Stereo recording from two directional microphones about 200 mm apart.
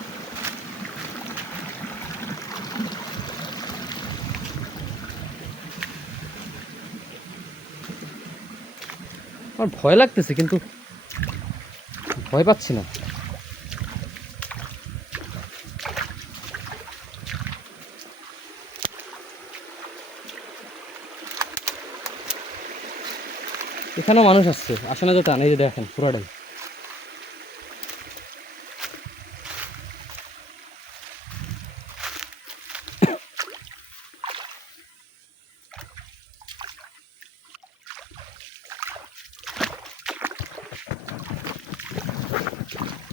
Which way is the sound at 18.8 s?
25° right (ahead or behind).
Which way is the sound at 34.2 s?
25° right (ahead or behind).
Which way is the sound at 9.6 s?
10° left (ahead or behind).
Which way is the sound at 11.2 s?
10° left (ahead or behind).